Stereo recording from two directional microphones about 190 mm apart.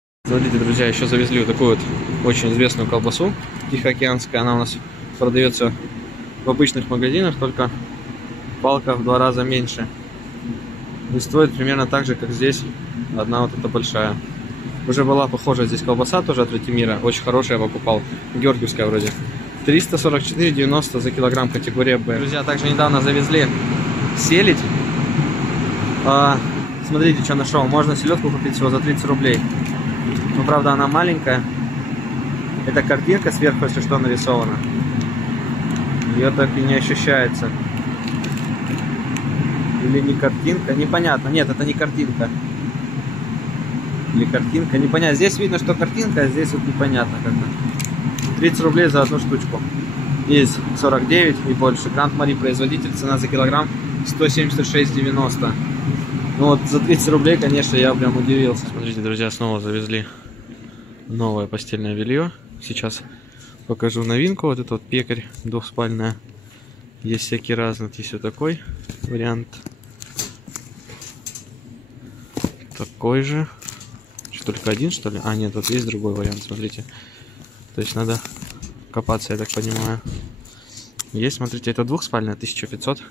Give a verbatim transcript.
Смотрите, друзья, еще завезли вот такую вот очень известную колбасу тихоокеанская. Она у нас продается в обычных магазинах, только палка в два раза меньше. И стоит примерно так же, как здесь одна вот эта большая. Уже была похожая здесь колбаса тоже от Ратимира. Очень хорошая, я покупал. Георгиевская вроде. триста сорок четыре девяносто за килограмм, категория Б. Друзья, также недавно завезли селедь. А, смотрите, что нашел. Можно селедку купить всего за тридцать рублей. Но правда она маленькая. Это картинка сверху, если что, нарисована. Ее так и не ощущается. Или не картинка, непонятно. Нет, это не картинка. Или картинка, непонятно. Здесь видно, что картинка, а здесь вот непонятно как-то. тридцать рублей за одну штучку. Есть сорок девять и больше. Гранд Мари производитель, цена за килограмм сто семьдесят шесть девяносто. Ну вот за тридцать рублей, конечно, я прям удивился. Смотрите, друзья, снова завезли новое постельное белье. Сейчас покажу новинку. Вот это вот пекарь двухспальная. Есть всякие разные. Есть вот такой вариант. Такой же. Что, только один, что ли? А, нет, вот есть другой вариант, смотрите. То есть надо копаться, я так понимаю. Есть, смотрите, это двухспальная, тысяча пятьсот.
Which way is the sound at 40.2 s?
10° left (ahead or behind).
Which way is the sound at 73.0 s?
15° left (ahead or behind).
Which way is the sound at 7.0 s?
5° left (ahead or behind).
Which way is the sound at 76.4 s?
20° left (ahead or behind).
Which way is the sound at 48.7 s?
Centre (ahead or behind).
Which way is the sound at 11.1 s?
10° left (ahead or behind).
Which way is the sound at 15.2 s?
15° right (ahead or behind).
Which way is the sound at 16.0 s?
10° left (ahead or behind).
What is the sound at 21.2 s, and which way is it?
Speech, 10° left (ahead or behind).